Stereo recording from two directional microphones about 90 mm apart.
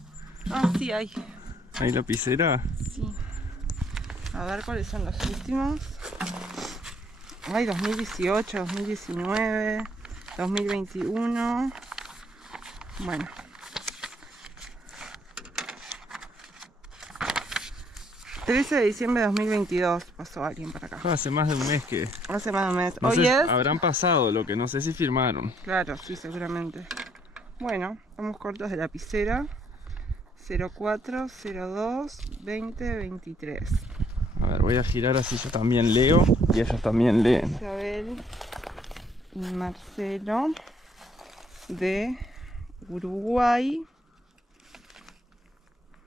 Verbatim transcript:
Ah, sí, hay. ¿Hay lapicera? Sí. A ver cuáles son los últimos. Hay dos mil dieciocho, dos mil diecinueve, dos mil veintiuno. Bueno. trece de diciembre de dos mil veintidós pasó alguien para acá. Hace más de un mes que... Hace más de un mes. No Hoy sé, es... Habrán pasado, lo que no sé si firmaron. Claro, sí, seguramente. Bueno, estamos cortos de lapicera. cero cuatro, cero dos, veinte, veintitrés. A ver, voy a girar así yo también leo y ellos también leen. Isabel y Marcelo de Uruguay.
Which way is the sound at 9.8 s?
10° right (ahead or behind).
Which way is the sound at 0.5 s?
5° right (ahead or behind).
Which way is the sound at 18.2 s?
5° right (ahead or behind).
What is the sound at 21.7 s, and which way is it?
Speech, 30° right (ahead or behind).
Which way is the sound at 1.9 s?
30° right (ahead or behind).